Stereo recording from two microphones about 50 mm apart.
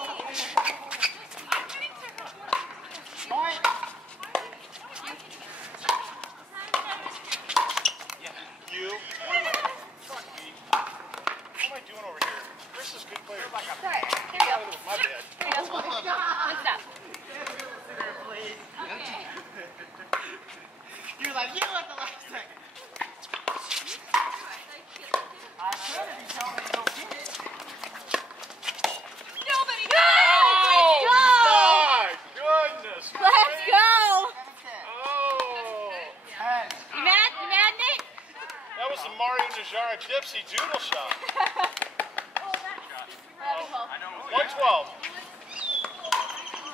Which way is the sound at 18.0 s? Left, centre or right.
Right.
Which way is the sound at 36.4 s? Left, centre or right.
Right.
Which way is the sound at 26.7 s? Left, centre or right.
Centre.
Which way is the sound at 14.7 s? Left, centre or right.
Right.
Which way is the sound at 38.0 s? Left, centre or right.
Centre.